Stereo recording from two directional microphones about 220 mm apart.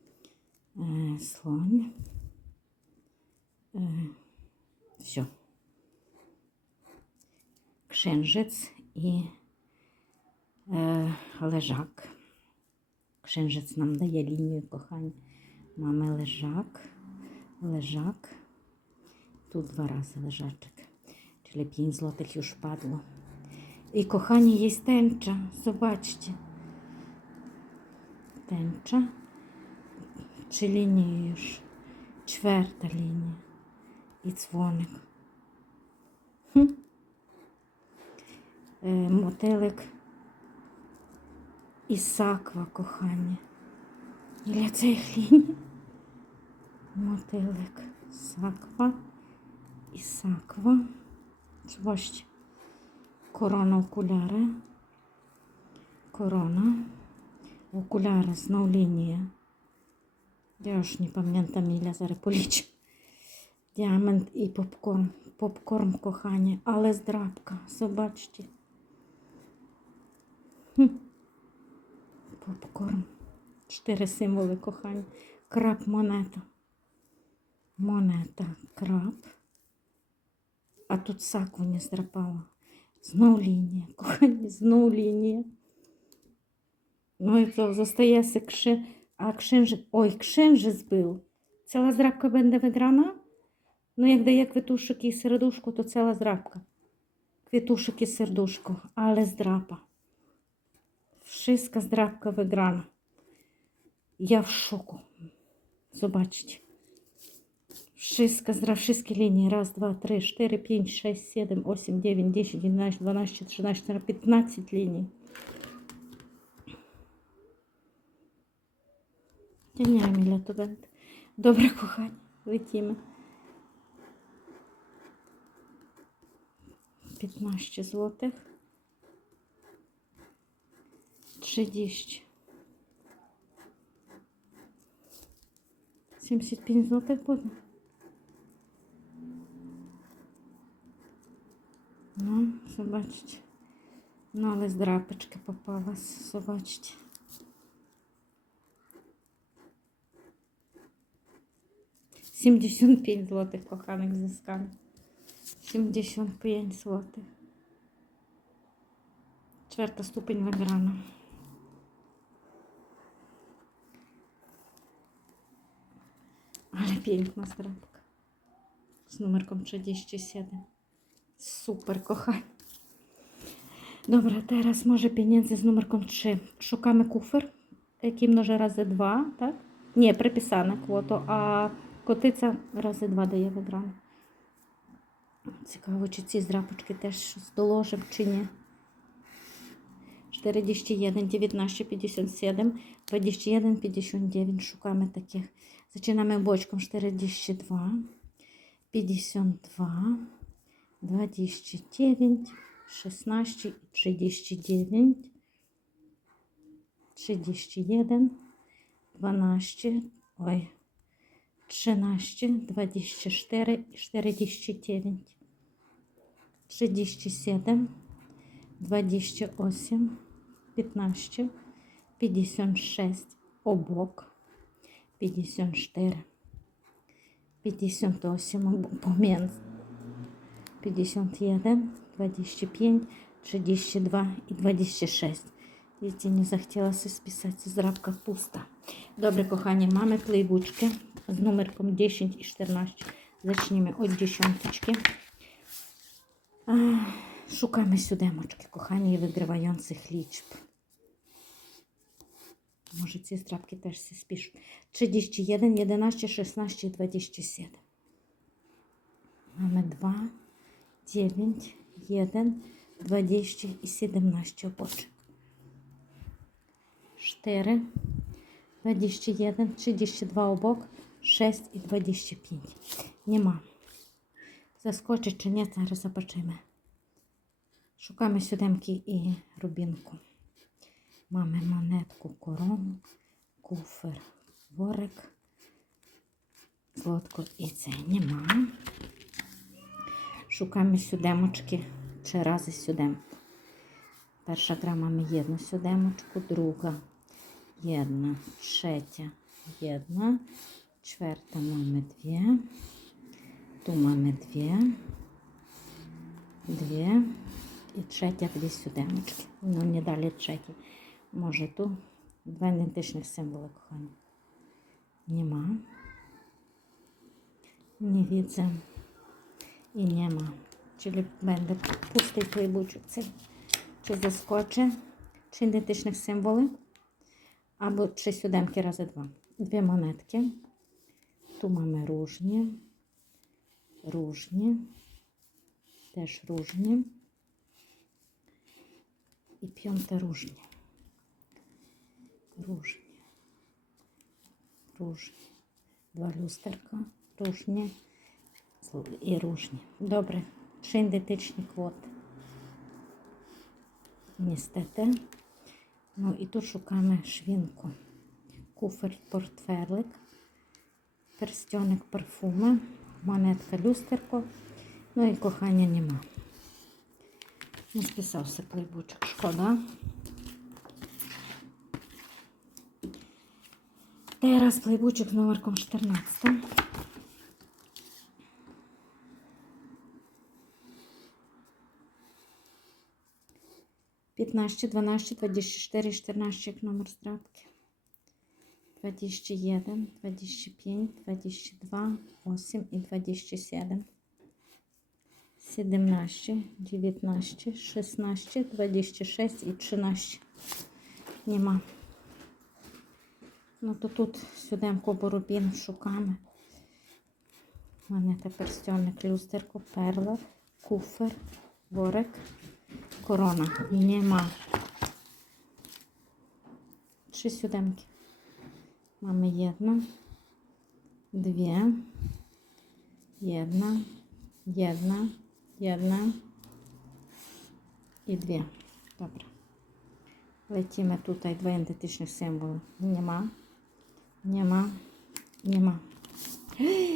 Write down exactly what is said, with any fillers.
Е, слон. Е, все. Księżyc і е, лежак. Księżyc нам дає лінію кохання. Mamy leżak, leżak. Tu dwa razy leżaczek. Czyli pięć złotych już padło. I kochani, jest tęcza. Zobaczcie. Tęcza. Trzy linie już. Czwarta linia. I dzwonek. Hm. E, motylik. І саква, кохання. Для цих ліній. Мотилик, саква і саква. Zobaczcie. Korona, okulary. Korona. Okulary, znowu linia. Ja już nie pamiętam ile, zaraz policzę. Diament i popcorn. Popcorn, kochanie, ale zdrabka. Zobaczcie. Hm. Попкорн. Чотири символи кохання. Краб, монета. Монета, краб. А тут сакву не здрапала. Знов лінія, кохання, знов лінія. Ну і то зостається кши... А księżyc... Ой, księżyc був. Ціла здрабка буде виграна? Ну, як дає квітушок і сердушку, то ціла здрабка. Квітушок і сердушко, але здрапа. Wszystka zdrabka wygrana. Ja w szoku. Zobaczcie. Wszystka zdrabka, wszystkie linie. Raz, dwa, trzy, cztery, pięć, sześć, siedem, osiem, dziewięć, dziesięć, jedenaście, dwanaście, trzynaście, piętnaście linii. Ja nie wiem ile to będzie. Dobra, kochani. Lecimy. piętnaście złotych. trzydzieści. сімдесят п'ять зłotych буде. Ну, zobaczcie. No, ale z drapeczki popalась. Zobaczcie. сімдесят п'ять złotych, kochanych, zyskamy. сімдесят п'ять złotych. Czwarta stupień wygrana. Ale piękna zdrabka. Z numerką trzydzieści siedem. Super, kochani. Dobra, teraz może pieniędzy z numerką trzy. Szukamy kufer, jaki mnoży razy dwa, tak? Nie, prepisane kwoto, a kotyca razy dwa daje wygraną. Ciekawe, czy ці zdrabeczki też z dołożem, czy nie. czterdzieści jeden, dziewiętnaście, pięćdziesiąt siedem, dwadzieścia jeden, pięćdziesiąt dziewięć. Szukamy takich. Zaczynamy boczką. czterdzieści dwa, pięćdziesiąt dwa, dwadzieścia dziewięć, szesnaście i trzydzieści dziewięć, trzydzieści jeden, dwanaście, oj, trzynaście, dwadzieścia cztery i czterdzieści dziewięć, trzydzieści siedem, dwadzieścia osiem, piętnaście, pięćdziesiąt sześć obok, pięćdziesiąt cztery, п'ятдесят вісім момент, п'ятдесят один, двадцять п'ять, тридцять два і двадцять шість. Діти, не захотілося списати з рабка пусто. Добре, кохані, mamy плейбучки з номерком десять і чотирнадцять. Zacznijmy od dziesiąteczki. Szukamy siódemeczki, kochani, wygrywających liczb. Może ci strapki też się spiszą. trzydzieści jeden, jedenaście, szesnaście, dwadzieścia siedem. Mamy dwa, dziewięć, jeden, dwadzieścia i siedemnaście oboczek. cztery, dwadzieścia jeden, trzydzieści dwa obok, sześć i dwadzieścia pięć. Nie ma. Zaskoczy czy nie, zaraz zobaczymy. Szukamy siódemki i rubinku. Mamy monetku, koronę, kufer, worek, złotko i це nie ma. Szukamy siódemeczki, trzy razy siódemku. Pierwsza gra mamy jedną siódemeczku, druga jedna, trzecia jedna, czwarta mamy dwie, tu mamy dwie, dwie i trzecia dwie siódemeczki. No nie dali trzeciej. Może tu dwa identycznych symbole, kochani. Nie ma. Nie widzę. I nie ma. Czyli będę pusty plejbuczek. Czy zaskoczę trzy identycznych symboli, albo trzy siódemki razy dwa. Dwie monetki. Tu mamy różnie. Różnie. Też różnie. I piąte różnie. Różnie. Różnie. Dwa lusterka. Różnie. I różnie. Dobre. Trzy identyczne kwoty. Niestety. No i tu szukamy szwinku. Kufer, portfelik. Перстьоник, парфуми. Монетка, люстерко. Ну і кохання нема. Не списався плейбучок. Шкода. Teraz плейбучок з номерком чотирнадцять. п'ятнадцять, дванадцять, двадцять чотири, чотирнадцять як номер здрабки. двадцять один, двадцять п'ять, двадцять два, вісім і двадцять сім. сімнадцять, дев'ятнадцять, шістнадцять, двадцять шість і тринадцять. Нема. Ну то тут сюдемку борубін шукаємо. Монета, перстьонник, люстерко, перла, куфер, ворик, корона. Нема. Trzy siódemki. Mamy jedno, dwie, jedna, jedna, jedna i dwie. Dobra. Lecimy tutaj, dwa identycznych symboli. Nie ma, nie ma, nie ma.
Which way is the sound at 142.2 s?
10° left (ahead or behind).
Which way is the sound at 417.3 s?
15° left (ahead or behind).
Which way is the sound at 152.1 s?
10° left (ahead or behind).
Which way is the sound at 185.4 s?
10° left (ahead or behind).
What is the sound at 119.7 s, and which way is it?
A woman's voice, 10° left (ahead or behind).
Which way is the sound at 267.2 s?
20° left (ahead or behind).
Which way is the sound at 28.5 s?
10° left (ahead or behind).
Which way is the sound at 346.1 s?
15° left (ahead or behind).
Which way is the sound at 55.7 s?
10° left (ahead or behind).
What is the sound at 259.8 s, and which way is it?
A woman's voice, 15° left (ahead or behind).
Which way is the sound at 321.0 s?
15° left (ahead or behind).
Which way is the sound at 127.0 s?
5° left (ahead or behind).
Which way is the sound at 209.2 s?
10° left (ahead or behind).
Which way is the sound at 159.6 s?
Centre (ahead or behind).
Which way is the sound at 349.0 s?
10° left (ahead or behind).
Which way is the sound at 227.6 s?
15° left (ahead or behind).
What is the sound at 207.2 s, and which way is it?
Speech, 15° left (ahead or behind).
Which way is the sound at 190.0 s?
10° left (ahead or behind).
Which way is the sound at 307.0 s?
15° left (ahead or behind).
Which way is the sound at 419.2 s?
20° left (ahead or behind).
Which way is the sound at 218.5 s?
10° left (ahead or behind).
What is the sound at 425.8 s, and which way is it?
Speech, 15° left (ahead or behind).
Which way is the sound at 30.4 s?
10° left (ahead or behind).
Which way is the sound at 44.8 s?
10° left (ahead or behind).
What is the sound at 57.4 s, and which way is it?
A woman's voice, 10° left (ahead or behind).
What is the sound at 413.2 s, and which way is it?
Speech, 15° left (ahead or behind).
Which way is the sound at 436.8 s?
20° right (ahead or behind).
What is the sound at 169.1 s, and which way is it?
A woman's voice, centre (ahead or behind).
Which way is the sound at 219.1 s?
10° left (ahead or behind).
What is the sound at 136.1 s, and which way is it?
Speech, 10° left (ahead or behind).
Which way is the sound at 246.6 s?
10° left (ahead or behind).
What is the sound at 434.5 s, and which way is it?
Speech, 15° left (ahead or behind).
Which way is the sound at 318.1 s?
10° left (ahead or behind).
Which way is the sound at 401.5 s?
10° left (ahead or behind).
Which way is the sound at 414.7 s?
20° left (ahead or behind).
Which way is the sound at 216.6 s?
10° left (ahead or behind).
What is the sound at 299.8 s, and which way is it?
Speech, 15° left (ahead or behind).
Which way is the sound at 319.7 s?
10° left (ahead or behind).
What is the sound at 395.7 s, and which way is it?
Speech, 20° left (ahead or behind).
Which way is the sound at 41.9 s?
10° left (ahead or behind).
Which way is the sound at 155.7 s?
Centre (ahead or behind).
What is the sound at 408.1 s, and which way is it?
Speech, 15° left (ahead or behind).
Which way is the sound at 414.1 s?
5° left (ahead or behind).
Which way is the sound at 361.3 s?
10° left (ahead or behind).